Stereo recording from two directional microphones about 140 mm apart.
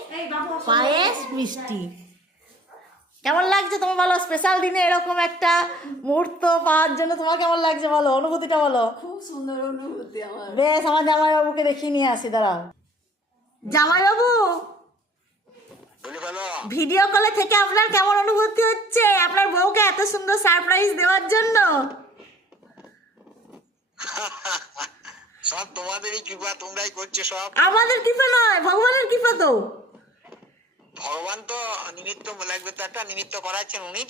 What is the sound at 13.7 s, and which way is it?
A child's voice, 25° left (ahead or behind).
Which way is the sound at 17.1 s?
20° left (ahead or behind).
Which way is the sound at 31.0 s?
10° right (ahead or behind).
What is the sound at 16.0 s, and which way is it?
Speech, 5° right (ahead or behind).